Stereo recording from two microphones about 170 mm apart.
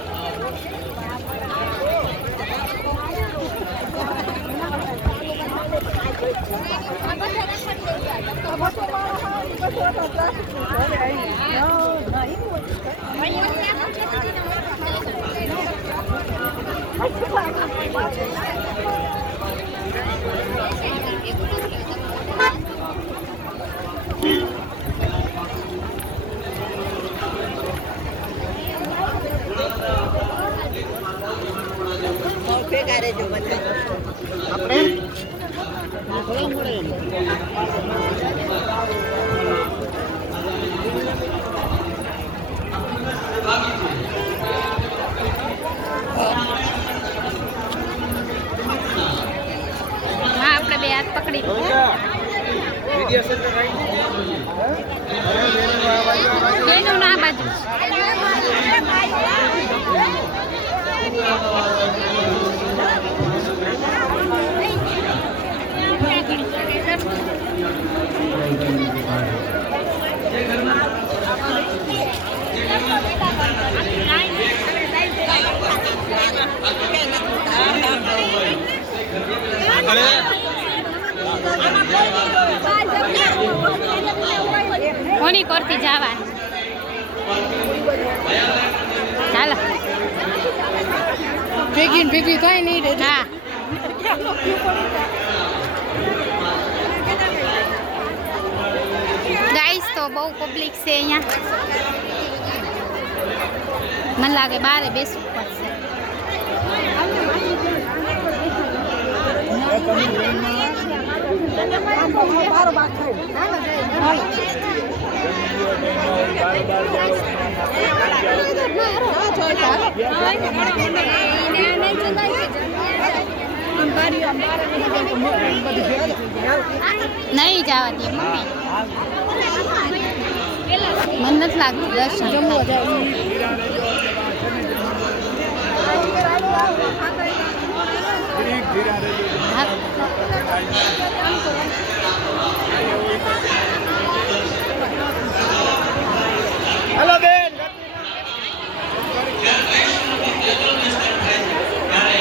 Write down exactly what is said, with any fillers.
પકડી એનું ના બાજુ કોની કરતી જવા ચાલો ભેગી ભેગી થાય નહીં રે હા ગાઈસ તો બહુ પબ્લિક છે અહીંયા મને લાગે બારે બેસવું પડશે નહીં જવા દે મમ્મી મને નથી લાગતું દર્શન જમવા જાય હેલો બેન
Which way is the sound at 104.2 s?
15° left (ahead or behind).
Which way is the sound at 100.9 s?
10° left (ahead or behind).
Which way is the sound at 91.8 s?
60° left (ahead or behind).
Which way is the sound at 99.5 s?
Centre (ahead or behind).